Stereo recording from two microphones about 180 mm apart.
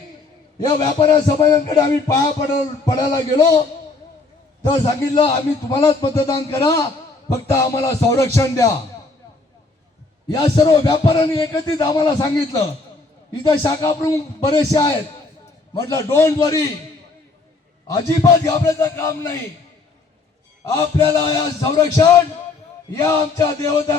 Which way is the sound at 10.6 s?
20° left (ahead or behind).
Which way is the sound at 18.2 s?
15° left (ahead or behind).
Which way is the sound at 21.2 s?
20° left (ahead or behind).